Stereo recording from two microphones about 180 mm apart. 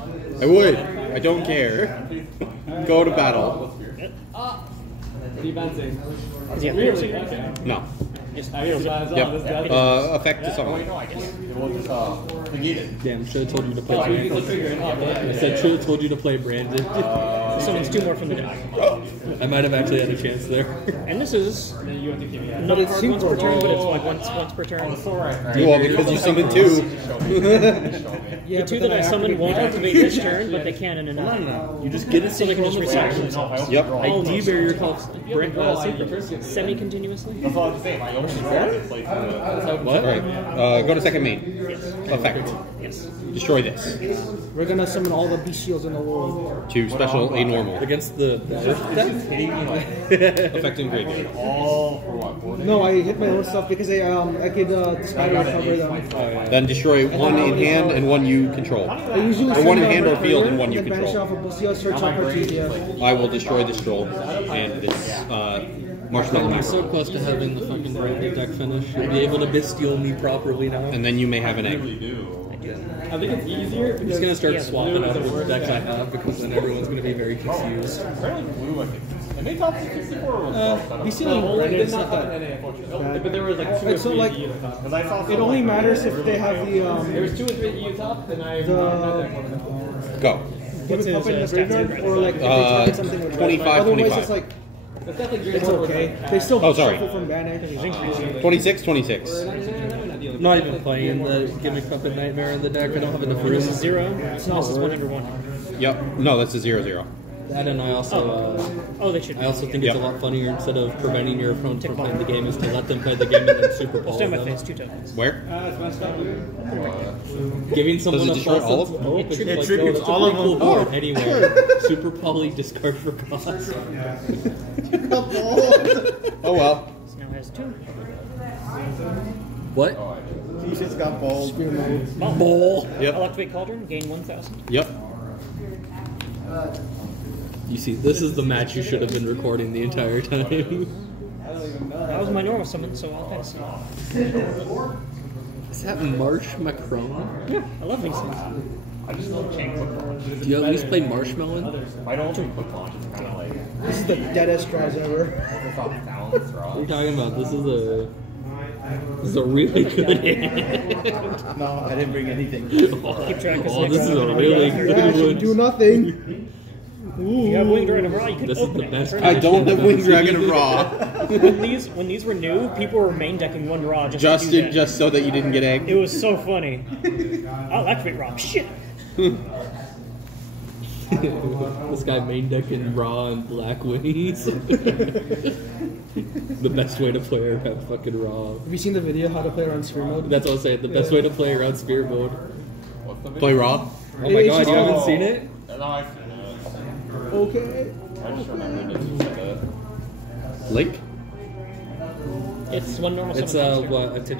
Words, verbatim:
I would. I don't care. Go to battle. Defensing. Really? Okay. No. Yes, I yep. Yep. Uh, effect to summon. Damn, should have told you to play Branded. I said should have told you to play Branded. Uh, Summons two more from the deck. Oh. I might have actually had a chance there. And this is another card once per turn, but it's like once once per turn. Well, because you summoned two. The two that I summoned won't activate this turn, but they can in another. No, no, no. You just get it so they can just recycle themselves. Yep. I debury your call semi-continuously. That's all I'm saying. What? Right. Uh, go to second main. Yes. Effect. Yes. Destroy this. Yes. We're gonna summon all the beast shields in the world. To special a normal. Against the, the Earth deck? Affecting graveyard. All for what? No, I hit my own stuff because I um I could uh spider recover them. Uh, then destroy one in hand and one you control. Or one in hand or field and one you control. I will destroy this troll and this uh Marshmallow I'm so close to having the fucking Branded deck finish. You'll be able to bestial me properly now. And then you may have an egg. I think it's easier. I'm just going to start yeah, swapping out with the decks I have because then everyone's going to be very confused. And they thought sixty-four was uh, bestialing Branded is not that bad. But there was like two or three like, it only matters if they have the... Um, there was two or three E U top, then I... Go. Give it up in the graveyard or like if they target something with twenty-five, Otherwise it's like... It's okay. They still oh, sorry. From twenty-six, twenty-six. Not even playing the Gimmick Puppet Nightmare in the deck. I don't have enough room. This is zero. It's not this is one under one. Yep. No, that's a zero zero. That and I also. Oh, uh, oh they should. I also think yep. it's a lot funnier instead of preventing your opponent from playing the game is to let them play the game and then super bowl them. Face, two tokens. Where? Uh, it's messed up, uh, Giving someone a false all of them? It, it like, tributes no, all of them. Cool board. Oh. Anyway, super poly discard for cost. Oh well. So now has two. What? He just got bowled. Ball. Ball. Yep. Electric Cauldron, gain one thousand. Yep. You see, this is the match you should have been recording the entire time. That was my normal summon, so I'll pass it. Is that Marsh Macron? Yeah, I love these things. I just love chain football. Do you at least play Marshmallow? I don't do football. Just kind of like. This is the deadest draws ever. What are you talking about? This is a. This is a really good hand. No, I didn't bring anything. Oh, keep track of oh this is a really good one. Do nothing. Ooh. You have Winged Dragon of Ra, you can this open is the it. Best I don't have Winged Dragon of Ra. when these when these were new, people were main decking one Ra just just, to do that. Just so that you didn't get egged. It was so funny. I'll activate Ra. Shit. This guy main decking Ra and Black Wings. The best way to play around fucking Ra. Have you seen the video how to play around Sphere mode? That's what I was saying. The best way to play around Sphere mode. Play Ra. Oh my god, you haven't seen it? No, I've seen it. Okay. I just remembered it's like a Link? It's one normal. It's uh, what, a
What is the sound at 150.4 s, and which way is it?
A man's voice, 55° right (ahead or behind).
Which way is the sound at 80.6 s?
40° left (ahead or behind).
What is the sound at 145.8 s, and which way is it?
A man's voice, 50° right (ahead or behind).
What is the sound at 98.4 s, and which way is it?
A man's voice, 40° left (ahead or behind).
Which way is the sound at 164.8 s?
40° left (ahead or behind).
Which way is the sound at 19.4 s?
45° right (ahead or behind).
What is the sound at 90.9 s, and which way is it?
Speech, 40° right (ahead or behind).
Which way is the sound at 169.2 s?
40° left (ahead or behind).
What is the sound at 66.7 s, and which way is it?
Speech, 45° right (ahead or behind).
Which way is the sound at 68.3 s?
40° right (ahead or behind).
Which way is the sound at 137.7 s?
45° right (ahead or behind).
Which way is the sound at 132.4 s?
50° right (ahead or behind).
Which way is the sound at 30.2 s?
35° right (ahead or behind).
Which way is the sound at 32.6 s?
35° right (ahead or behind).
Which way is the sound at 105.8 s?
45° left (ahead or behind).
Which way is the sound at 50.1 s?
50° right (ahead or behind).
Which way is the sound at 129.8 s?
55° right (ahead or behind).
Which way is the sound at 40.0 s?
40° left (ahead or behind).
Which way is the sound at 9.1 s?
50° left (ahead or behind).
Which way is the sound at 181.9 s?
40° right (ahead or behind).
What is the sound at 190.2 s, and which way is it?
A man's voice, 40° right (ahead or behind).